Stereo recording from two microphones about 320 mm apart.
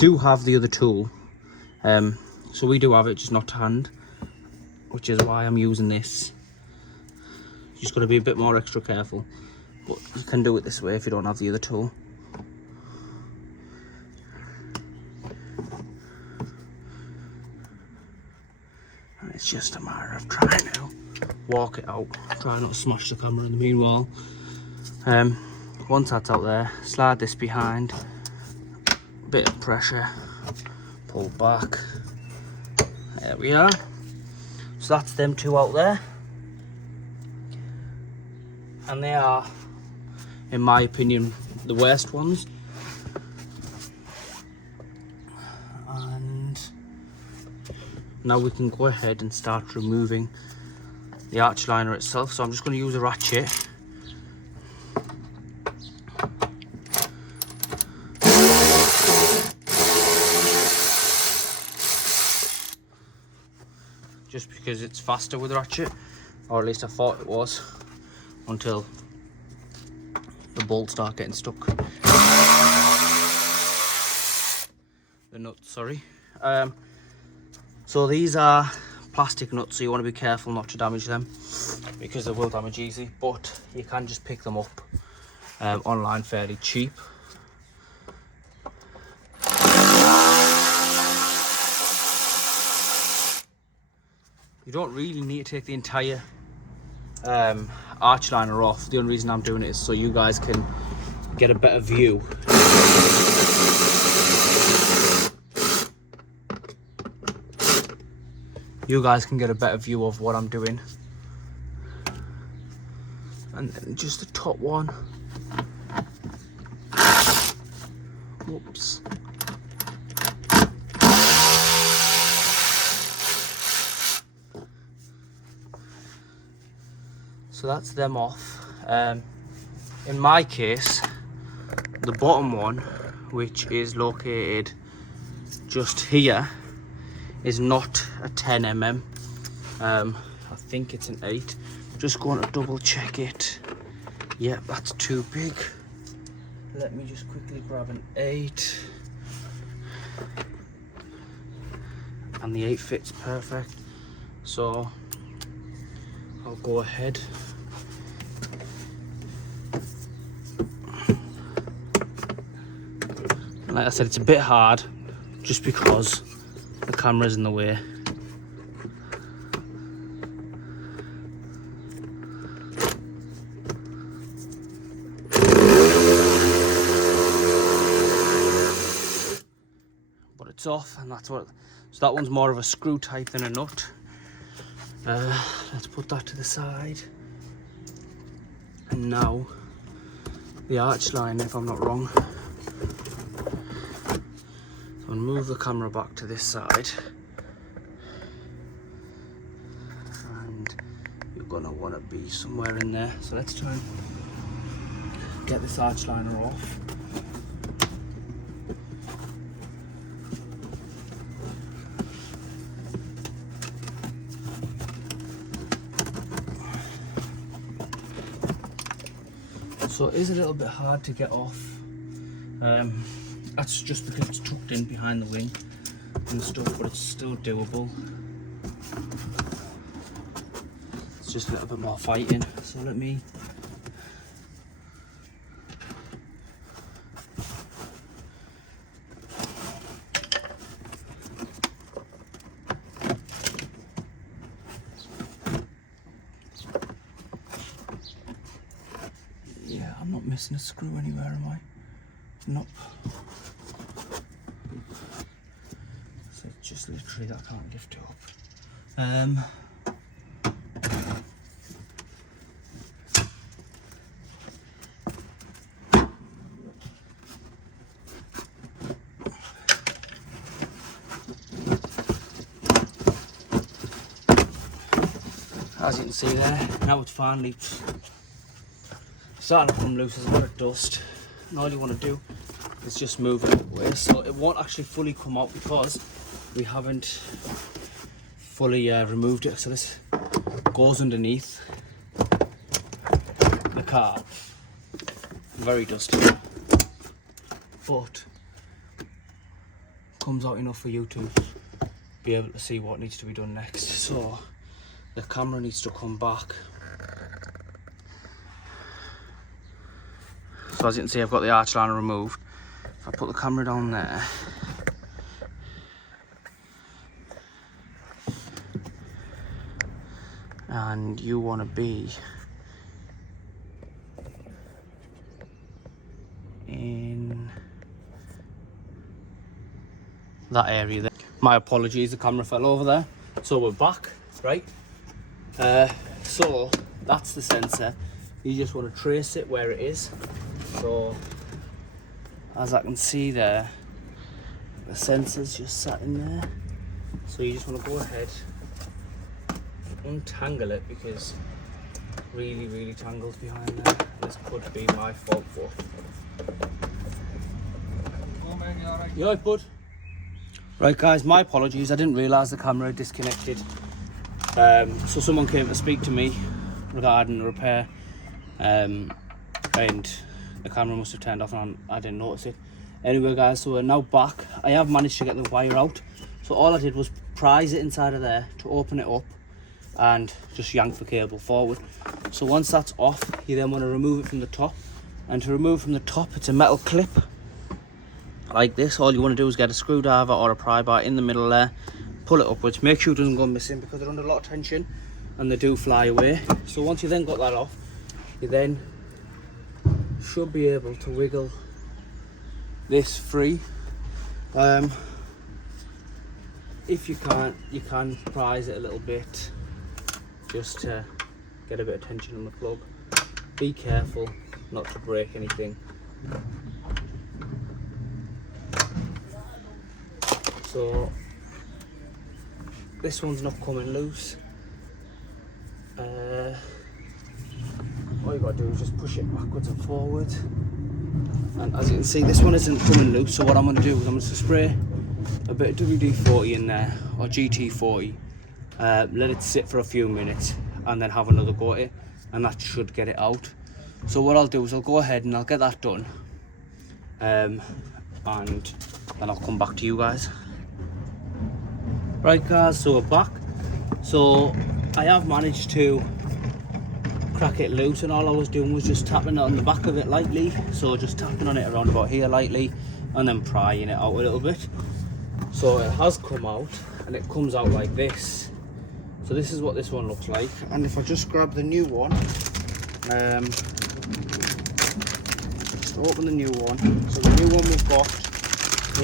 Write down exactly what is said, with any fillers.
do have the other tool. Um, so we do have it, just not to hand, which is why I'm using this. Just got to be a bit more extra careful. But you can do it this way if you don't have the other tool. And it's just a matter of trying to walk it out. Try not to smash the camera in the meanwhile. Um, once that's out there, slide this behind. Bit of pressure. Pull back. There we are. So that's them two out there. And they are, in my opinion, the worst ones. And now we can go ahead and start removing the arch liner itself. So I'm just going to use a ratchet. Just because it's faster with a ratchet, or at least I thought it was, until the bolts start getting stuck. The nuts, sorry. Um, so these are plastic nuts, so you want to be careful not to damage them, because they will damage easy, but you can just pick them up um, online fairly cheap. You don't really need to take the entire um, arch liner off. The only reason I'm doing it is so you guys can get a better view. You guys can get a better view of what I'm doing. And then just the top one. Whoops. So that's them off. Um, in my case, the bottom one, which is located just here, is not a ten millimeter. Um, I think it's an eight. Just going to double check it. Yeah, that's too big. Let me just quickly grab an eight. And the eight fits perfect. So I'll go ahead. Like I said, it's a bit hard just because the camera's in the way. But it's off, and that's what. So that one's more of a screw type than a nut. Uh, let's put that to the side. And now the arch liner, if I'm not wrong. I'll move the camera back to this side, and you're gonna want to be somewhere in there. So let's try and get this arch liner off. So it is a little bit hard to get off. Um, That's just because it's tucked in behind the wing and stuff, but it's still doable. It's just a little bit more fighting. So let me Yeah, I'm not missing a screw anywhere, am I? Nope. So it's just literally that I can't lift it up. Um, as you can see there, now it's finally starting to come loose. There's a lot of dust, and all you want to do is just move it away, so it won't actually fully come out because we haven't fully uh, removed it. So this goes underneath the car, very dusty, but comes out enough for you to be able to see what needs to be done next. So the camera needs to come back. So as you can see, I've got the arch liner removed. If I put the camera down there, and you want to be in that area there. My apologies, the camera fell over there. So we're back, right? Uh, so that's the sensor. You just want to trace it where it is. So as I can see there, the sensor's just sat in there. So you just want to go ahead, untangle it, because really really tangles behind there. This could be my fault, but you alright, bud? Right guys, my apologies, I didn't realise the camera disconnected. Um, so someone came to speak to me regarding the repair, um, and the camera must have turned off and I didn't notice it. Anyway guys, so we're now back. I have managed to get the wire out. So all I did was prise it inside of there to open it up and just yank the cable forward. So once that's off, you then want to remove it from the top. And to remove from the top, it's a metal clip like this. All you want to do is get a screwdriver or a pry bar in the middle there, pull it upwards, make sure it doesn't go missing because they're under a lot of tension and they do fly away. So once you then got that off, you then should be able to wiggle this free. Um, if you can't, you can prise it a little bit just to get a bit of tension on the plug. Be careful not to break anything. So this one's not coming loose. Uh, all you got to do is just push it backwards and forwards. And as you can see, this one isn't coming loose. So what I'm going to do is I'm going to spray a bit of W D forty in there, or G T forty. Uh, let it sit for a few minutes and then have another go at it, and that should get it out. So what I'll do is I'll go ahead and I'll get that done, um, and then I'll come back to you guys. Right guys, so we're back. So I have managed to crack it loose, and all I was doing was just tapping it on the back of it lightly. So just tapping on it around about here lightly and then prying it out a little bit. So it has come out, and it comes out like this. So this is what this one looks like. And if I just grab the new one, um, open the new one. So the new one we've got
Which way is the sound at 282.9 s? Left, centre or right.
Left.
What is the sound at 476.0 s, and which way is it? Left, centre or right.
Speech, right.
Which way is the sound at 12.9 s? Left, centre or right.
Centre.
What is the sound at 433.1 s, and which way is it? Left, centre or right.
Speech, right.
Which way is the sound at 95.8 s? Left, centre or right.
Centre.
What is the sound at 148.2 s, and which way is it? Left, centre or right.
Speech, right.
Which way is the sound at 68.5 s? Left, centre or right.
Centre.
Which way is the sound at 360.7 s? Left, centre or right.
Right.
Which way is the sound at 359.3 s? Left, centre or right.
Centre.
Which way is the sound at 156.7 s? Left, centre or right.
Right.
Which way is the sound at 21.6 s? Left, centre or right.
Centre.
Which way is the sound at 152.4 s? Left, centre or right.
Centre.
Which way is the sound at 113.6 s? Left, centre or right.
Centre.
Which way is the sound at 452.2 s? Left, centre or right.
Right.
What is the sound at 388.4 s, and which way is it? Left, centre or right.
Speech, centre.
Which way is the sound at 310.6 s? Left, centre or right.
Centre.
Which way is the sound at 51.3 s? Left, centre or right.
Centre.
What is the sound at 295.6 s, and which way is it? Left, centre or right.
Speech, centre.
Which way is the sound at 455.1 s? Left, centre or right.
Right.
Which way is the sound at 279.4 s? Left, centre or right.
Left.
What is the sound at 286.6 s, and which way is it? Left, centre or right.
Speech, left.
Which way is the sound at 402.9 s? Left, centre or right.
Centre.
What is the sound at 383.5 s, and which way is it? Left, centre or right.
Speech, right.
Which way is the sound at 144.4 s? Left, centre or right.
Centre.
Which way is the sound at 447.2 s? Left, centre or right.
Right.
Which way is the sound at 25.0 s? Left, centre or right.
Centre.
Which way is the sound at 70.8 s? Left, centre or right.
Centre.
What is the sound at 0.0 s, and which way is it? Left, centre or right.
Speech, centre.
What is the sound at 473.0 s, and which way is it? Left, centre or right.
Typing, right.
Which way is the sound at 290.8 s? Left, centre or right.
Left.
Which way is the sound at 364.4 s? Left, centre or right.
Right.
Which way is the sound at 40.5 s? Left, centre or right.
Centre.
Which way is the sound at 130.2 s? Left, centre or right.
Centre.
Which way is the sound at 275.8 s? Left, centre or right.
Centre.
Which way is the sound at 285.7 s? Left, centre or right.
Left.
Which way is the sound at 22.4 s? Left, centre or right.
Centre.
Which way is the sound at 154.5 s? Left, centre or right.
Centre.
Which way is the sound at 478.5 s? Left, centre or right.
Right.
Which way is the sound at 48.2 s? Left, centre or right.
Centre.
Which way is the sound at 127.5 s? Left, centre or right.
Centre.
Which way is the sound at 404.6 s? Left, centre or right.
Right.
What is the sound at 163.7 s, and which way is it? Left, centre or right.
Speech, centre.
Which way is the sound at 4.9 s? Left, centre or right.
Centre.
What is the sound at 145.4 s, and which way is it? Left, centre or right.
Speech, centre.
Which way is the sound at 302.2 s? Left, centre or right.
Left.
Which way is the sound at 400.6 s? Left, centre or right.
Centre.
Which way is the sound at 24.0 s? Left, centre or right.
Centre.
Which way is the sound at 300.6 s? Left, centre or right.
Left.